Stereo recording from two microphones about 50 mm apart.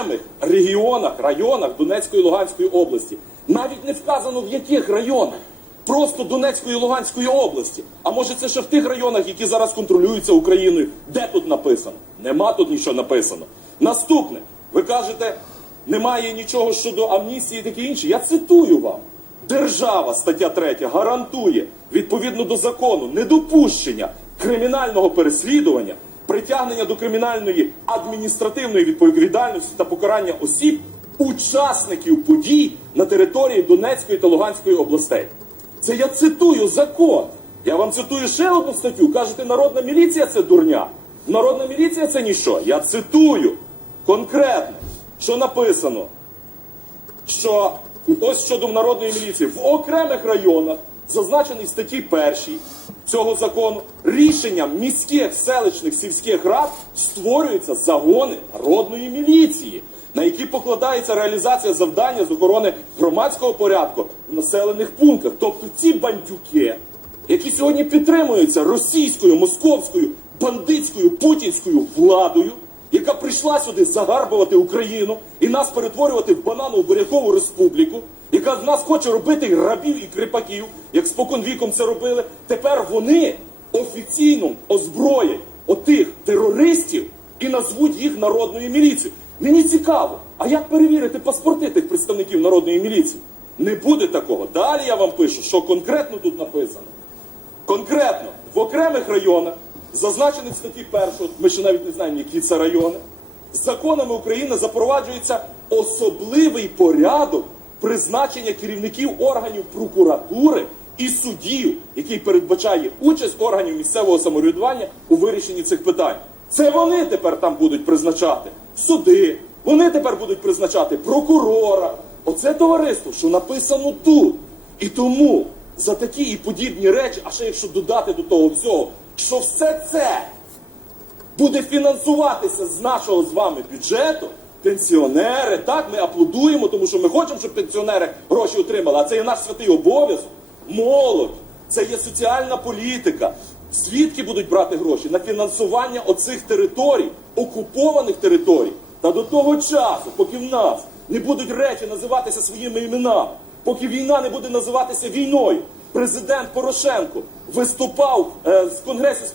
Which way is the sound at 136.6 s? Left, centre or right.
Right.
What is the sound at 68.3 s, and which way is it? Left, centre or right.
Speech, right.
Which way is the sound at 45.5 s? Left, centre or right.
Right.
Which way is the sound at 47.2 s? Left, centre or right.
Right.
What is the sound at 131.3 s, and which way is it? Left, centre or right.
A man's voice, right.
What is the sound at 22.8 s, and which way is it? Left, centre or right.
A man's voice, right.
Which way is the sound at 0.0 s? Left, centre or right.
Right.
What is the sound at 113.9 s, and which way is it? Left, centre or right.
A man's voice, right.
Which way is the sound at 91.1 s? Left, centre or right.
Right.